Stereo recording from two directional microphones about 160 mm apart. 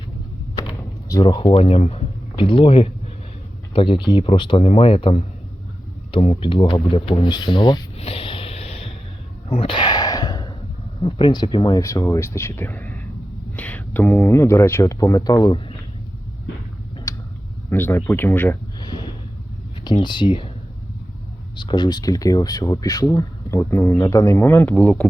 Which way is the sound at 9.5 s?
35° left (ahead or behind).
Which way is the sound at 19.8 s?
30° left (ahead or behind).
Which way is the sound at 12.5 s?
10° left (ahead or behind).